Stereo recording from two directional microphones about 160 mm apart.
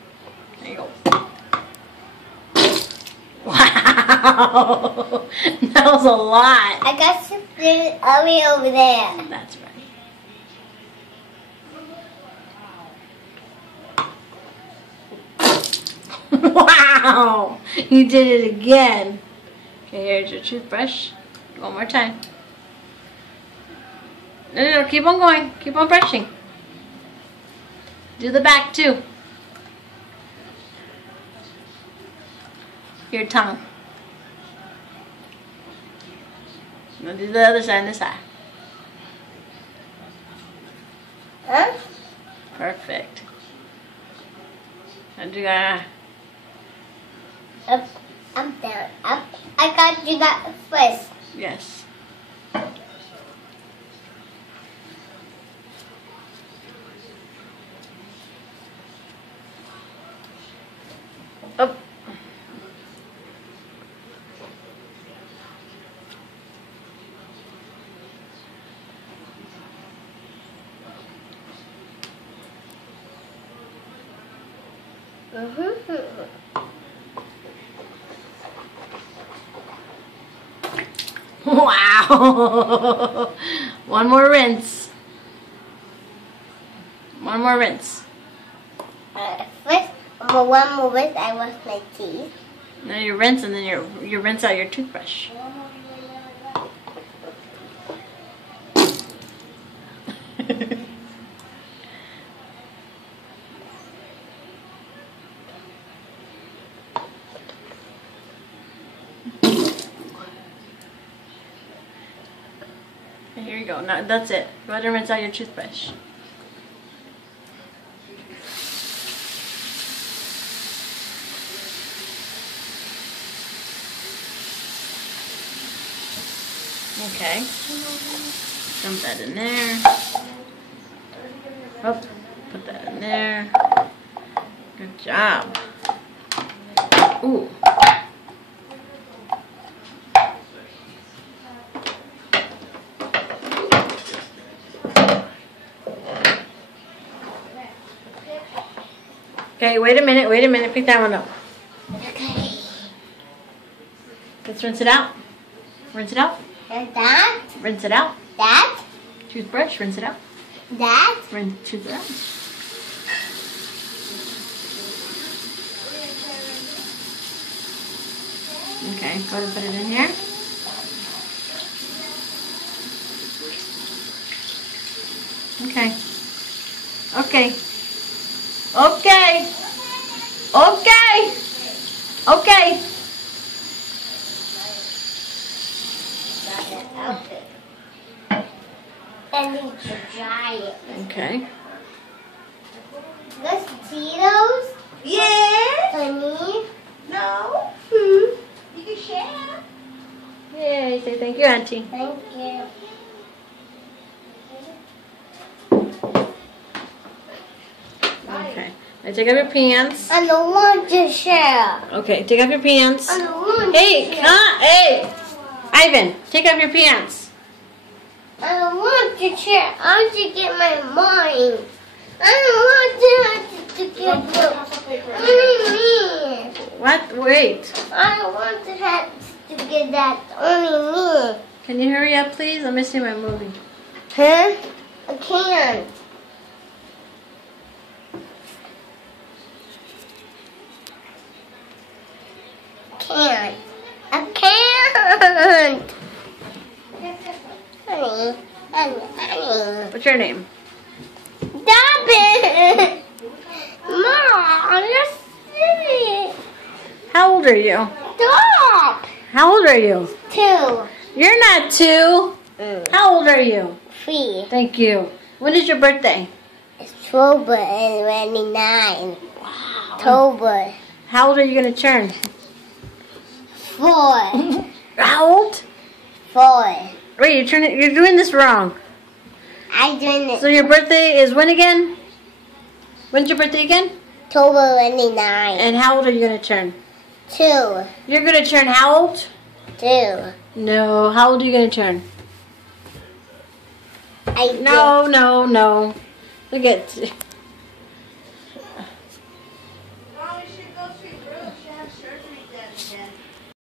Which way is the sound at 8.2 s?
10° left (ahead or behind).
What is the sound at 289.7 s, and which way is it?
Speech, 5° left (ahead or behind).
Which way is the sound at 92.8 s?
5° right (ahead or behind).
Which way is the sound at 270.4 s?
10° left (ahead or behind).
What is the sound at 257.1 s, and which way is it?
A woman's voice, 15° left (ahead or behind).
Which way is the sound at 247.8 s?
20° left (ahead or behind).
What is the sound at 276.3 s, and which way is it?
Child singing, 20° left (ahead or behind).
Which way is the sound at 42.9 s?
5° right (ahead or behind).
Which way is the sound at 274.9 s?
15° left (ahead or behind).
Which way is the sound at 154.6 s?
10° left (ahead or behind).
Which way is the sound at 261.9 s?
20° left (ahead or behind).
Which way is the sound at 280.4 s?
15° left (ahead or behind).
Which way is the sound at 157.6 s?
10° left (ahead or behind).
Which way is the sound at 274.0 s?
30° left (ahead or behind).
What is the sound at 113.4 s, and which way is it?
A woman's voice, 5° right (ahead or behind).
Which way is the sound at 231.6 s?
15° left (ahead or behind).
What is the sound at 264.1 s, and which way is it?
A child's voice, 5° left (ahead or behind).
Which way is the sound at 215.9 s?
25° left (ahead or behind).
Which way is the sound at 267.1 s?
15° left (ahead or behind).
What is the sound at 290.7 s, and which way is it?
A woman's voice, 20° left (ahead or behind).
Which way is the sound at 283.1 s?
25° left (ahead or behind).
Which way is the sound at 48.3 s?
10° left (ahead or behind).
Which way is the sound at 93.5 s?
5° right (ahead or behind).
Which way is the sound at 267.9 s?
15° left (ahead or behind).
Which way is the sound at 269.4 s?
35° left (ahead or behind).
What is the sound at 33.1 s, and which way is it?
A woman's voice, 5° right (ahead or behind).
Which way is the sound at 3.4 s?
10° right (ahead or behind).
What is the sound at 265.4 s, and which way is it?
Child singing, 20° left (ahead or behind).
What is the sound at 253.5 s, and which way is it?
Babbling, 25° left (ahead or behind).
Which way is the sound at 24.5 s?
5° right (ahead or behind).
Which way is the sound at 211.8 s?
40° left (ahead or behind).